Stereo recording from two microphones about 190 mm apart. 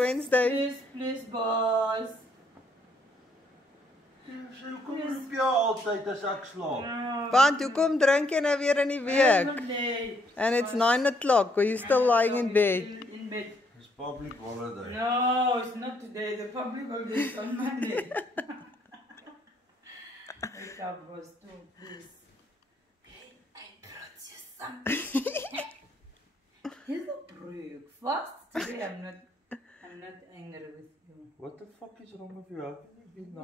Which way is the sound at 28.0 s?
15° right (ahead or behind).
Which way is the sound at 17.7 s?
10° left (ahead or behind).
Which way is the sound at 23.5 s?
15° right (ahead or behind).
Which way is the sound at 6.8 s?
20° right (ahead or behind).